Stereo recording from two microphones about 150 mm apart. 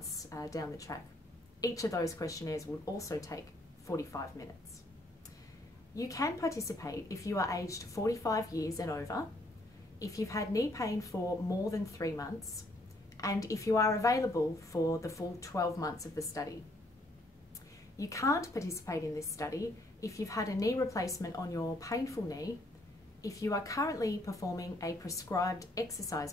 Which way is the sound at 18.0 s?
20° left (ahead or behind).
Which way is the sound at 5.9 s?
20° left (ahead or behind).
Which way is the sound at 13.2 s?
20° left (ahead or behind).